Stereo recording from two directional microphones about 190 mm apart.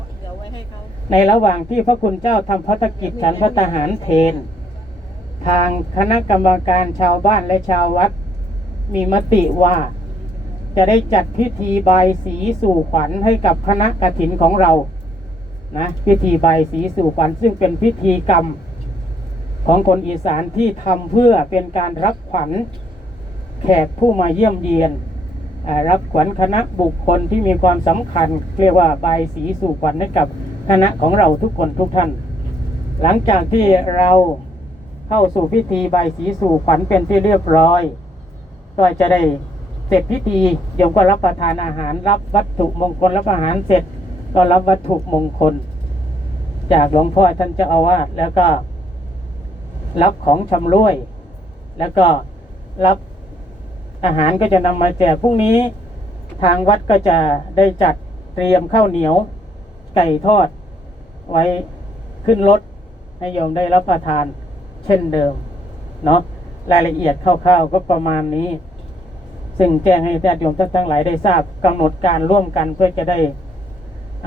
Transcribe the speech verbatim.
เดี๋ยวไว้ให้เขาในระหว่างที่พระคุณเจ้าทำภารกิจฉันพระทหารเพลทางคณะกรรมการชาวบ้านและชาววัดมีมติว่าจะได้จัดพิธีบายสีสู่ขวัญให้กับคณะกฐินของเรานะพิธีบายสีสู่ขวัญซึ่งเป็นพิธีกรรมของคนอีสานที่ทำเพื่อเป็นการรับขวัญแขกผู้มาเยี่ยมเยียนรับขวัญคณะบุคคลที่มีความสำคัญเรียกว่าบายสีสู่ขวัญให้กับคณะของเราทุกคนทุกท่านหลังจากที่เราเข้าสู่พิธีบายสีสู่ขวัญเป็นที่เรียบร้อยก็จะได้เสร็จพิธีเดี๋ยวก็รับประทานอาหารรับวัตถุมงคลรับอาหารเสร็จก็รับวัตถุมงคลจากหลวงพ่อท่านเจ้าอาวาสแล้วก็รับของชำร่วยแล้วก็รับอาหารก็จะนำมาแจกพรุ่งนี้ทางวัดก็จะได้จัดเตรียมข้าวเหนียวไก่ทอดไว้ขึ้นรถให้โยมได้รับประทานเช่นเดิมเนาะรายละเอียดคร่าวๆก็ประมาณนี้ซึ่งแจ้งให้ญาติโยมทั้งหลายได้ทราบกำหนดการร่วมกันเพื่อจะได้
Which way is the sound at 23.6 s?
30° left (ahead or behind).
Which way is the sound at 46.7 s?
35° left (ahead or behind).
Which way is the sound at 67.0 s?
25° left (ahead or behind).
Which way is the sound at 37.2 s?
20° left (ahead or behind).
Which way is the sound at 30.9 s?
40° left (ahead or behind).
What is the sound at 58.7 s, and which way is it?
Speech, 35° left (ahead or behind).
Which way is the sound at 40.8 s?
25° left (ahead or behind).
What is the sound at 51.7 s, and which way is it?
Speech, 25° left (ahead or behind).